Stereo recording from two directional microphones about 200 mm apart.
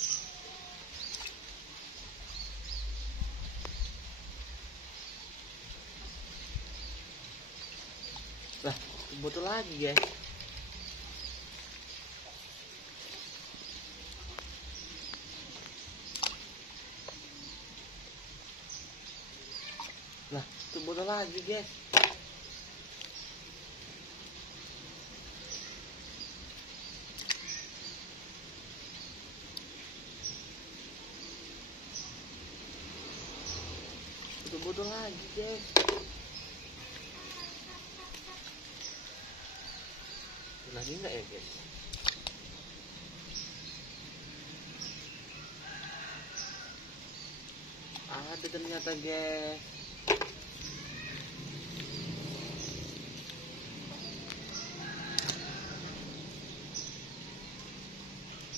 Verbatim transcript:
Lah, botol lagi guys. Lah, itu botol lagi guys. Itu botol lagi guys. Lagi enggak ya guys? Ada ternyata guys.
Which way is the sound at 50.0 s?
15° left (ahead or behind).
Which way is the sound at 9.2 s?
15° left (ahead or behind).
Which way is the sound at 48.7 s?
20° left (ahead or behind).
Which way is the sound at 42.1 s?
25° left (ahead or behind).